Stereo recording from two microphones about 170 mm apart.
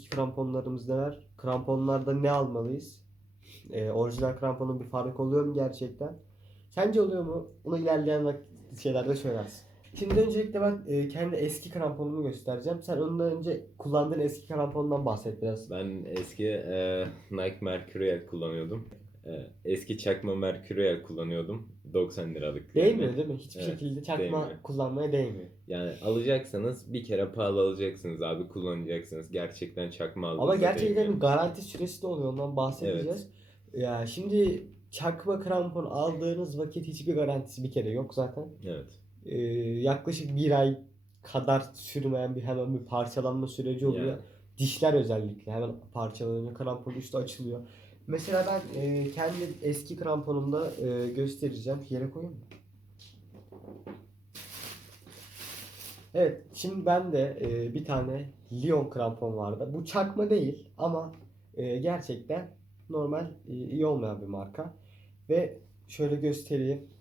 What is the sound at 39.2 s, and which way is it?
Speech, 5° right (ahead or behind).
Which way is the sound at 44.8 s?
5° right (ahead or behind).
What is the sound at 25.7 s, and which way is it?
Speech, 10° left (ahead or behind).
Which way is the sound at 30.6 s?
5° right (ahead or behind).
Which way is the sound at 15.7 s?
5° left (ahead or behind).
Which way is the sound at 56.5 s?
10° right (ahead or behind).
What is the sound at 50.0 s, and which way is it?
Speech, 25° right (ahead or behind).